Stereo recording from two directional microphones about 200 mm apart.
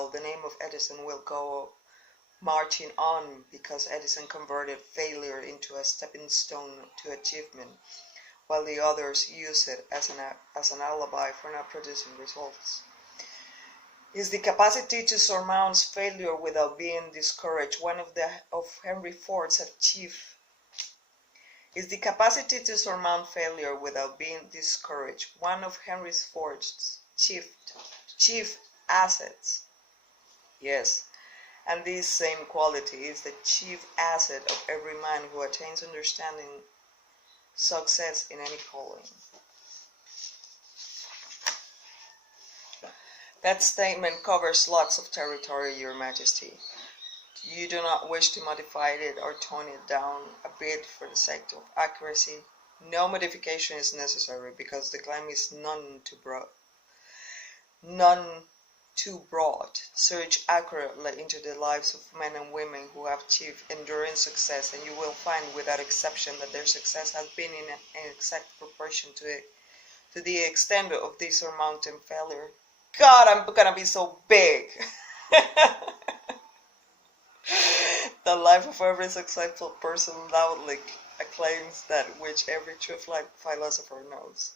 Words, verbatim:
The name of Edison will go marching on because Edison converted failure into a stepping stone to achievement, while the others use it as an, as an alibi for not producing results. Is the capacity to surmount failure without being discouraged one of, the, of Henry Ford's achieved? Is the capacity to surmount failure without being discouraged one of Henry Ford's chief, chief assets? Yes, and this same quality is the chief asset of every man who attains understanding success in any calling. That statement covers lots of territory, Your Majesty. You do not wish to modify it or tone it down a bit for the sake of accuracy. No modification is necessary because the claim is none too broad. None too broad. Search accurately into the lives of men and women who have achieved enduring success, and you will find without exception that their success has been in an exact proportion to it, to the extent of this surmounting failure. God, I'm gonna be so big! The life of every successful person loudly acclaims that which every true philosopher knows.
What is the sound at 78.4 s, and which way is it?
Speech, 5° left (ahead or behind).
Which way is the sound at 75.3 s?
Centre (ahead or behind).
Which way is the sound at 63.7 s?
Centre (ahead or behind).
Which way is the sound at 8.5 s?
Centre (ahead or behind).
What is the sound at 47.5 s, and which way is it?
Speech, 5° left (ahead or behind).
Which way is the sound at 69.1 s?
5° left (ahead or behind).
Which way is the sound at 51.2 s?
5° left (ahead or behind).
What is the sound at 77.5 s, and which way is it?
Gasp, 10° left (ahead or behind).